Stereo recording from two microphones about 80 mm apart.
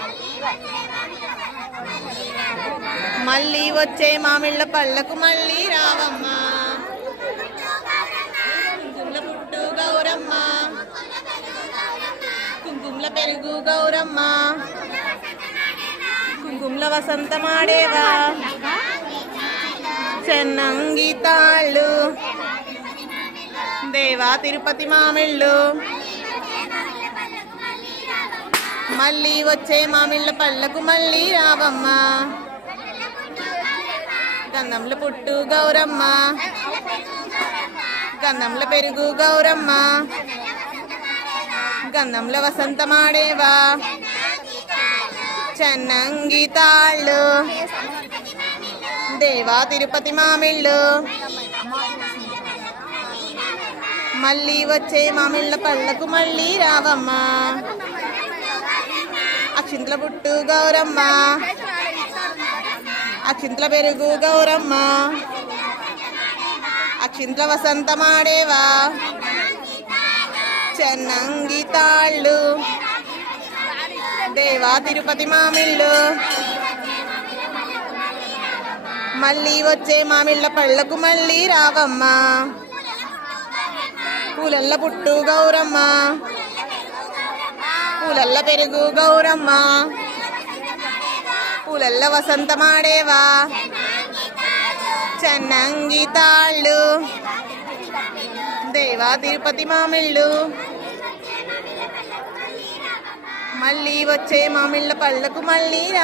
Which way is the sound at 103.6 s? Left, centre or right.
Right.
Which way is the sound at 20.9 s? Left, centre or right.
Right.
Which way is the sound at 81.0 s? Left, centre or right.
Right.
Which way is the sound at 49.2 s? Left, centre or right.
Right.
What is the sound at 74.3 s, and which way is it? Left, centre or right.
Music, right.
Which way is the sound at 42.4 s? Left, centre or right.
Right.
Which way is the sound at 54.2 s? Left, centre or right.
Right.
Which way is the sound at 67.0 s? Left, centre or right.
Right.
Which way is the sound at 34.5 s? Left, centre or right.
Right.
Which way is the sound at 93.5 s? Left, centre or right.
Centre.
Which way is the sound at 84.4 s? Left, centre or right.
Right.